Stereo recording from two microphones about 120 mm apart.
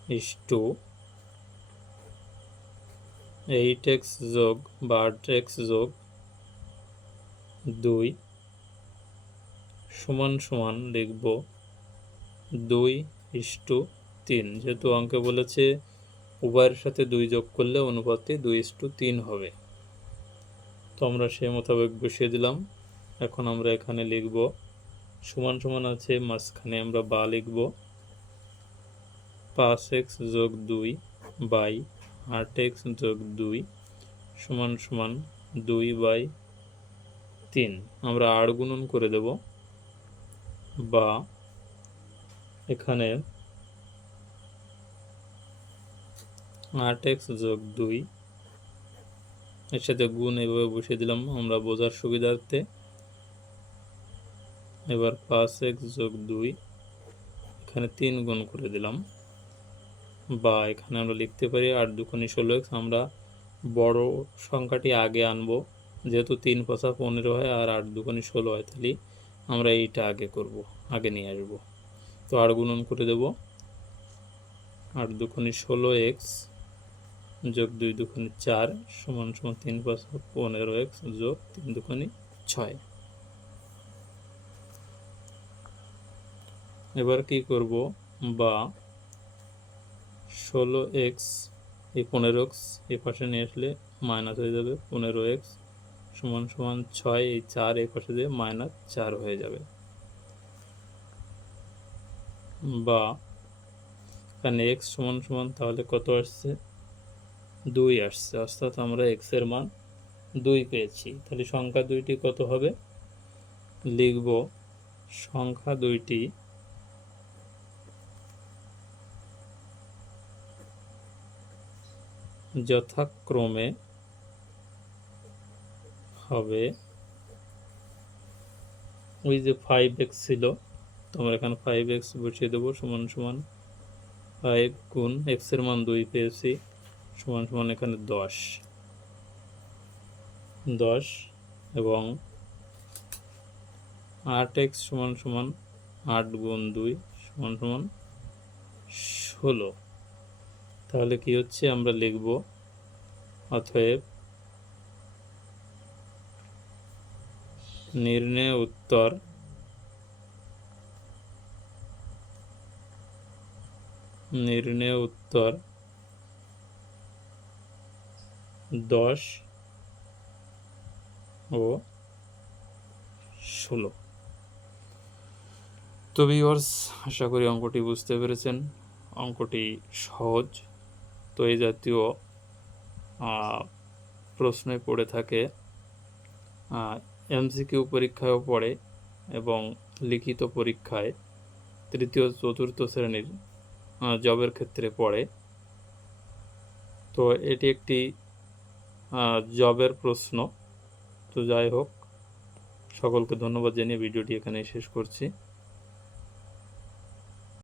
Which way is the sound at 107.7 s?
70° left (ahead or behind).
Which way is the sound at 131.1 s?
55° left (ahead or behind).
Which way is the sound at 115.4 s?
60° left (ahead or behind).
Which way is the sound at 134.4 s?
55° left (ahead or behind).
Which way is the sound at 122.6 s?
60° left (ahead or behind).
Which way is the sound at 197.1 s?
15° left (ahead or behind).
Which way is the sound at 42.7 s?
90° left.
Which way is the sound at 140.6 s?
90° left.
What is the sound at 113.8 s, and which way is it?
Speech, 50° left (ahead or behind).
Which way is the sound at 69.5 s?
50° left (ahead or behind).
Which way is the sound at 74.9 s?
50° left (ahead or behind).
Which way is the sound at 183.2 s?
10° left (ahead or behind).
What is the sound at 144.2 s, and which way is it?
Speech, 50° left (ahead or behind).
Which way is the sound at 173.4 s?
65° left (ahead or behind).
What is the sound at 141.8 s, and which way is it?
Speech, 55° left (ahead or behind).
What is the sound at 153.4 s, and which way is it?
Speech, 55° left (ahead or behind).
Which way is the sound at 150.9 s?
75° left (ahead or behind).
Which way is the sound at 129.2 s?
85° left.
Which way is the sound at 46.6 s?
60° left (ahead or behind).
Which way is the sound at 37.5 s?
65° left (ahead or behind).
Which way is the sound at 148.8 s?
50° left (ahead or behind).